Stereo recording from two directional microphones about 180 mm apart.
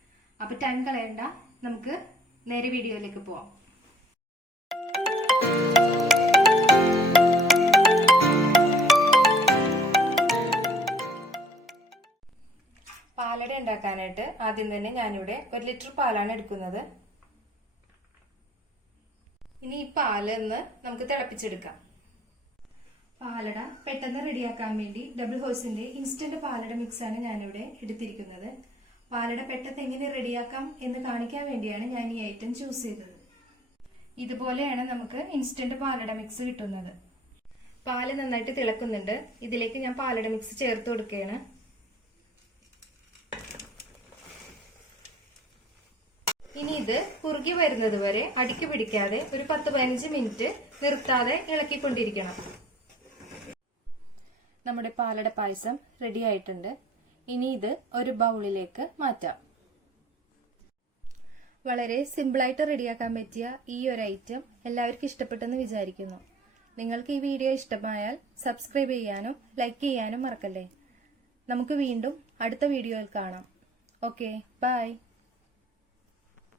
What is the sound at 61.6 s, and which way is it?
A woman's voice, 45° right (ahead or behind).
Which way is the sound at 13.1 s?
40° right (ahead or behind).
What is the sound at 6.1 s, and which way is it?
Music, centre (ahead or behind).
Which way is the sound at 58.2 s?
45° right (ahead or behind).